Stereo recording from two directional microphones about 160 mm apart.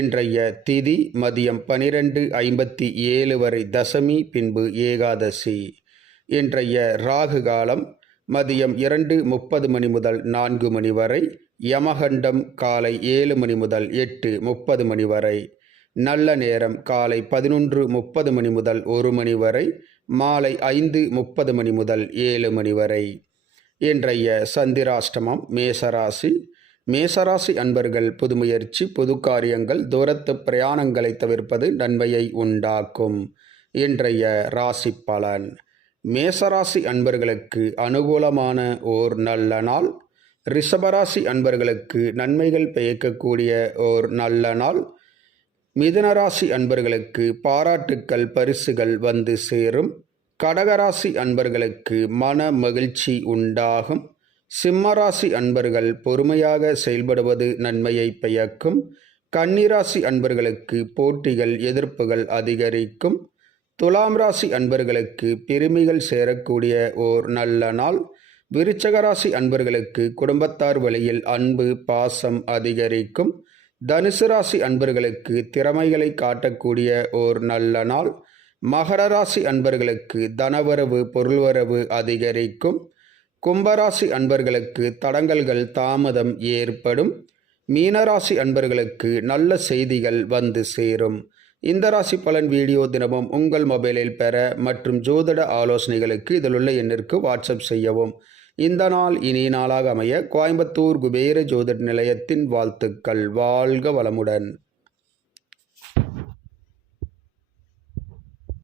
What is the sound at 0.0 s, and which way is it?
A man's voice, 40° right (ahead or behind).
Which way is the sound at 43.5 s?
45° right (ahead or behind).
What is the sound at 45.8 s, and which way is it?
A man's voice, 45° right (ahead or behind).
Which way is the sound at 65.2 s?
45° right (ahead or behind).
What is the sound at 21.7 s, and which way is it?
A man's voice, 45° right (ahead or behind).